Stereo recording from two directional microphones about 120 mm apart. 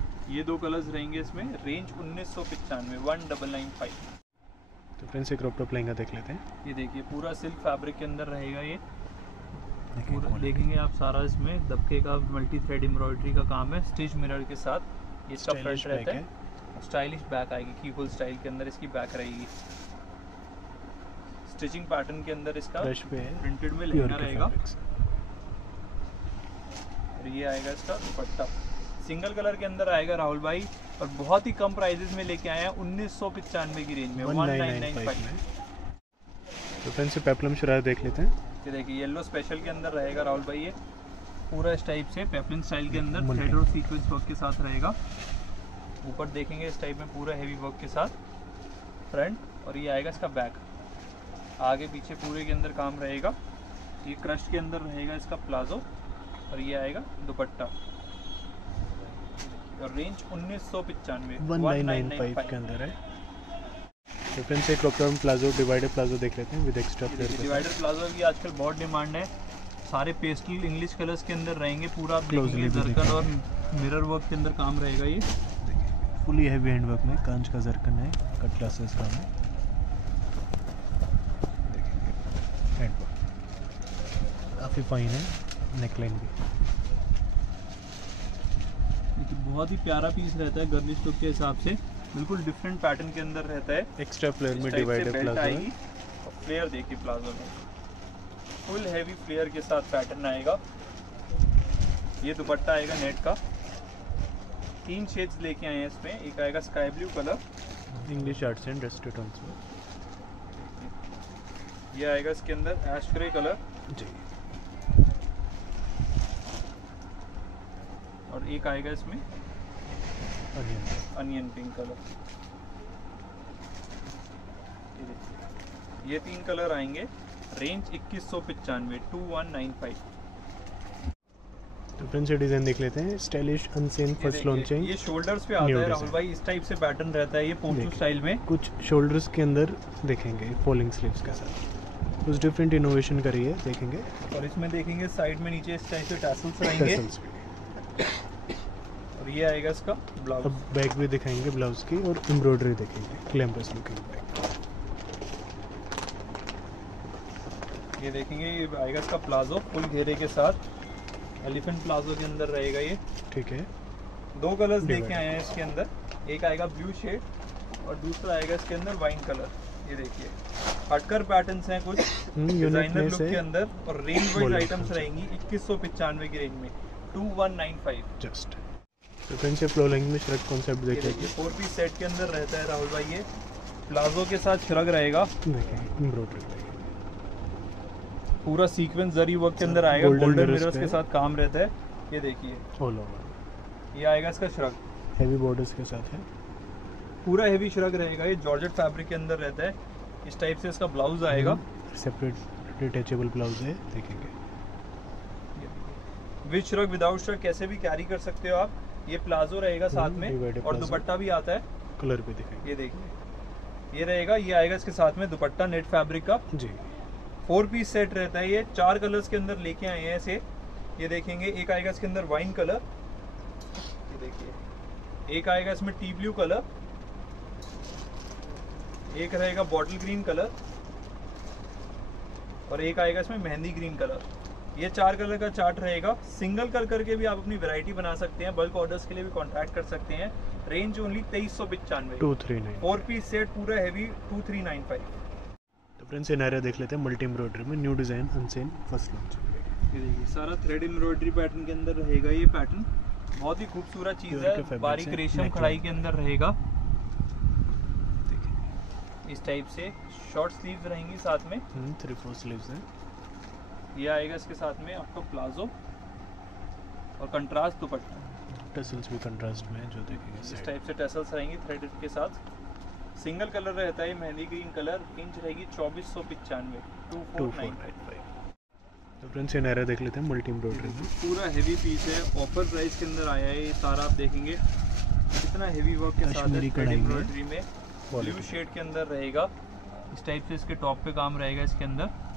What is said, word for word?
ये दो कलर्स रहेंगे इसमें। रेंज उन्नीस सौ पचानवे, वन डबल नाइन फाइव। तो फ्रेंड्स एक क्रॉप टॉप लहंगा देख लेते हैं। ये देखिए पूरा सिल्क फैब्रिक के अंदर रहेगा ये। पूरा देखेंगे आप सारा इसमें दबके का मल्टी थ्रेड एम्ब्रॉयडरी का काम है, स्टिच मिरर के साथ। ये इसका फ्रंट रहता है, स्टाइलिश बैक आएगी, कीफुल स्टाइल के अंदर इसकी बैक रहेगी। स्टिचिंग पैटर्न के अंदर इसका प्रिंटेड में लहंगा रहेगा। और ये आएगा इसका दुपट्टा, सिंगल कलर के अंदर आएगा राहुल भाई। और बहुत ही कम प्राइजेस में लेके आए हैं, उन्नीस सौ पचानवे की रेंज में, वन नाइन नाइन फाइव में। तो फ्रेंड्स पेप्लम शरारा देख लेते हैं। ये देखिए येलो स्पेशल के अंदर रहेगा राहुल भाई। ये पूरा इस टाइप से पेप्लम स्टाइल के अंदर थ्रेड और सीक्वेंस वर्क के साथ रहेगा। ऊपर देखेंगे इस टाइप में पूरा हेवी वर्क के साथ फ्रंट, और ये आएगा इसका बैक। आगे पीछे पूरे के अंदर काम रहेगा। ये क्रश के अंदर रहेगा इसका प्लाजो, और ये आएगा दुपट्टा। और रेंज उन्नीस सौ पचानवे, वन नाइन नाइन फाइव के अंदर है। तो फ्रेंड्स एक crop top palazzo, divider palazzo देख लेते हैं with extra flare. Divider palazzo की आजकल बहुत डिमांड है। सारे पेस्टल इंग्लिश कलर्स के अंदर रहेंगे। पूरा देखेंगे जरकन और मिरर वर्क के अंदर काम रहेगा। ये फुली हैवी हैंड वर्क में कांच का जरकन है, कट ग्लासेस काम है। देखेंगे हैंड वर्क काफ़ी फाइन है, नेकलाइन भी। बहुत ही प्यारा पीस रहता है गर्निश लुक के हिसाब से, बिल्कुल डिफरेंट पैटर्न के अंदर रहता है। एक्स्ट्रा फ्लेयर में डिवाइडर प्लाजो आएगी। और फ्लेयर देखिए प्लाजो में फुल हैवी फ्लेयर के साथ पैटर्न आएगा। ये दुपट्टा आएगा नेट का। तीन शेड्स लेके आए हैं इसमें। एक आएगा sky blue colour, English arts and dusty tones में। ये आएगा इसके अंदर ऐश ग्रे कलर जी, और एक आएगा इसमें अनियन अनियन पिंक कलर। ये तीन कलर आएंगे। रेंज इक्कीस सौ पचानवे, टू वन नाइन फाइव। तो फ्रेंड्स ये डिजाइन देख लेते हैं। Stylish unseen first launching. ये शोल्डर्स पे आता है राहुल भाई, इस टाइप से पैटर्न रहता है। ये पोंचो स्टाइल में कुछ शोल्डर्स के अंदर देखेंगे फॉलिंग स्लीव्स के साथ कुछ डिफरेंट इनोवेशन करी है, देखेंगे। और इसमें देखेंगे साइड में नीचे इस टाइप से टैसल्स रहेंगे। और ये आएगा इसका ब्लाउज। अब बैक भी दिखाएंगे ब्लाउज की, और एम्ब्रॉयडरी देखेंगे ग्लैमरस लुकिंग बैक। ये देखेंगे ये आएगा इसका प्लाजो फुल घेरे के साथ, एलिफेंट प्लाजो के अंदर रहेगा ये। ठीक है, दो कलर्स देखे आए हैं इसके अंदर। एक आएगा ब्लू शेड और दूसरा आएगा इसके अंदर वाइन कलर। ये देखिए हटकर पैटर्न्स हैं कुछ डिजाइनर लुक के अंदर, और रेंज वाइज आइटम्स रहेंगी इक्कीस सौ पचानवे की रेंज में, to one nine five just. तो फ्रेंड्स ये फ्लोरिंग में श्रग कॉन्सेप्ट देख लीजिए। फोर पीस सेट के अंदर रहता है राहुल भाई। ये प्लाजो के साथ श्रग रहेगा, एम्ब्रॉयडरी पूरा सीक्वेंस जरी वर्क के अंदर आएगा। गोल्डन मिरर्स के साथ काम रहता है। ये देखिए ऑल ओवर ये आएगा इसका श्रग, हेवी बॉर्डर्स के साथ है। पूरा हेवी श्रग रहेगा। ये जॉर्जेट फैब्रिक के अंदर रहता है। इस टाइप से इसका ब्लाउज आएगा, सेपरेट डिटैचेबल ब्लाउज है, देखेंगे। विद श्रग विदाउट श्रग कैसे भी कैरी कर सकते हो आप। ये प्लाजो रहेगा साथ में, और दुपट्टा भी आता है। कलर भी दिखाएंगे। ये देखिए ये रहेगा, ये आएगा इसके साथ में दुपट्टा नेट फैब्रिक का जी। फोर पीस सेट रहता है। ये चार कलर्स के अंदर लेके आए हैं ऐसे। ये देखेंगे एक आएगा इसके अंदर वाइन कलर, ये देखिए। एक आएगा इसमें टी ब्लू कलर, एक रहेगा बॉटल ग्रीन कलर, और एक आएगा इसमें मेहंदी ग्रीन कलर। ये चार कलर का चार्ट रहेगा। सिंगल कर करके भी आप अपनी वैरायटी बना सकते हैं। बल्क ऑर्डर्स के लिए भी कॉन्टैक्ट कर सकते हैं। रेंज ओनली तेईस सौ पचानवे, to three nine. Four piece set पूरा heavy, to three nine five. तो फ्रेंड्स ये देख लेते हैं मल्टी एम्ब्रॉयडरी में, new design unseen first launch. ये देखिए सारा थ्रेड एम्ब्रॉयडरी पैटर्न के अंदर रहेगा। ये पैटर्न बहुत ही खूबसूरत चीज है, बारीक रेशम कढ़ाई के अंदर रहेगा। इस टाइप से शॉर्ट स्लीव्स रहेंगी साथ में, थ्री फोर स्लीव्स हैं। ये आएगा इसके साथ में आपका प्लाजो और कंट्रास्ट दुपट्टा। टसल्स भी कंट्रास्ट में जो देखेंगे इस टाइप से टसल्स रहेंगी थ्रेडेड के साथ। सिंगल कलर रहता है मेहंदी ग्रीन कलर। रेंज रहेगी चौबीस सौ पचानवे, टू फोर नाइन फाइव। तो फ्रेंड्स ये नया देख लेते हैं मल्टी एम्ब्रॉयडरी में। पूरा हेवी पीस है, ऑफर प्राइस के अंदर आया है। ये सारा आप देखेंगे कितना हेवी वर्क के साथ है एम्ब्रॉयडरी में। ब्लू शेड के अंदर रहेगा। इस टाइप से इसके टॉप पे काम रहेगा इसके अंदर।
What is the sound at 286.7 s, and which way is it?
Speech, 10° right (ahead or behind).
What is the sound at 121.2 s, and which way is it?
Speech, centre (ahead or behind).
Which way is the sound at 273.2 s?
Centre (ahead or behind).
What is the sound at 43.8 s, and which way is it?
Speech, 25° right (ahead or behind).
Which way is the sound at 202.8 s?
10° left (ahead or behind).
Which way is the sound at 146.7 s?
15° left (ahead or behind).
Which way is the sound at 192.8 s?
10° left (ahead or behind).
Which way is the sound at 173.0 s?
10° left (ahead or behind).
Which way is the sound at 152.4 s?
30° left (ahead or behind).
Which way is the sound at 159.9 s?
35° left (ahead or behind).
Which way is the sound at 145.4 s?
Centre (ahead or behind).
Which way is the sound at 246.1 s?
Centre (ahead or behind).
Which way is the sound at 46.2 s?
5° right (ahead or behind).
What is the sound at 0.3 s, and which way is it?
Speech, 5° right (ahead or behind).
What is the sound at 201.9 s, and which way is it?
Speech, 15° left (ahead or behind).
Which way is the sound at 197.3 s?
20° left (ahead or behind).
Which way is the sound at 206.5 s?
5° right (ahead or behind).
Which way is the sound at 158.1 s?
15° left (ahead or behind).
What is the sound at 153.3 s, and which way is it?
Speech, 10° left (ahead or behind).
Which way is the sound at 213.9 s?
10° left (ahead or behind).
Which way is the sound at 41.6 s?
5° right (ahead or behind).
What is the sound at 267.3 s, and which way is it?
Speech, 5° left (ahead or behind).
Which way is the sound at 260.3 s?
10° left (ahead or behind).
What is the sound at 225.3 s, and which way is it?
Speech, 10° left (ahead or behind).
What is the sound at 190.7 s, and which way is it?
Speech, 15° right (ahead or behind).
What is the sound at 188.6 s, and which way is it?
Speech, 40° right (ahead or behind).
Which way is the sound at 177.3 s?
5° right (ahead or behind).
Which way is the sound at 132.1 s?
5° left (ahead or behind).